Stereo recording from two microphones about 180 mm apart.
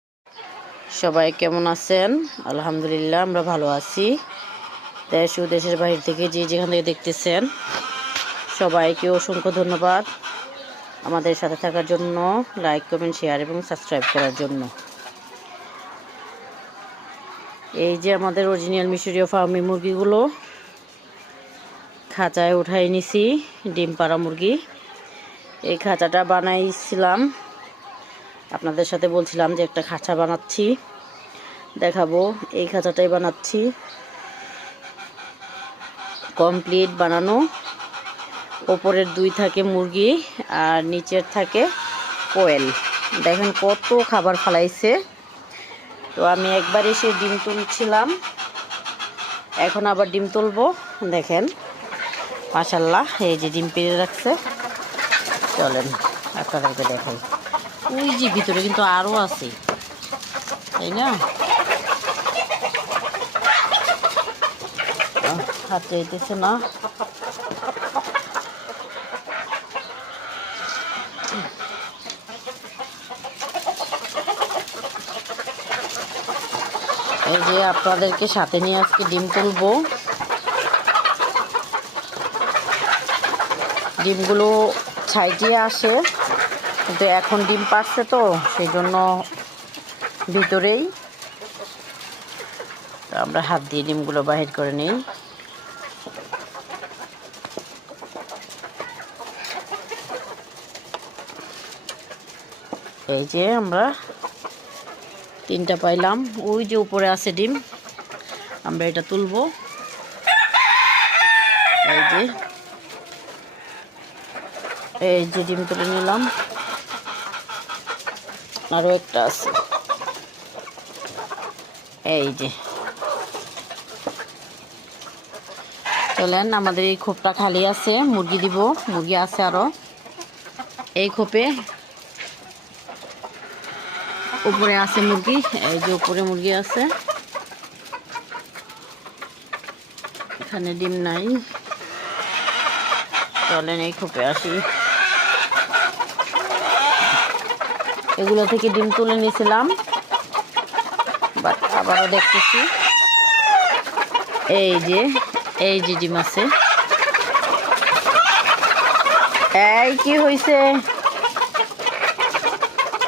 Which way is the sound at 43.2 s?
5° left (ahead or behind).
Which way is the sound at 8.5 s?
Centre (ahead or behind).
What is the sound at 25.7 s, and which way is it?
Speech, 10° right (ahead or behind).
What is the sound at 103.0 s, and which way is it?
Speech, 15° left (ahead or behind).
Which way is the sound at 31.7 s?
10° right (ahead or behind).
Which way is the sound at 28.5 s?
5° right (ahead or behind).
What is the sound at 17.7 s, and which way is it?
Speech, 10° right (ahead or behind).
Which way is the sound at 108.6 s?
25° right (ahead or behind).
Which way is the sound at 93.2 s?
15° left (ahead or behind).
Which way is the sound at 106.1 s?
5° left (ahead or behind).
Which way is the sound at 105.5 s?
30° left (ahead or behind).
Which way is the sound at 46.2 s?
Centre (ahead or behind).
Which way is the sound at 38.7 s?
10° right (ahead or behind).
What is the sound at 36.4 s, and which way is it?
Speech, 10° right (ahead or behind).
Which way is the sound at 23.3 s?
5° right (ahead or behind).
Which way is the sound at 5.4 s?
15° left (ahead or behind).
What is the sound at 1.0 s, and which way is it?
Speech, 5° left (ahead or behind).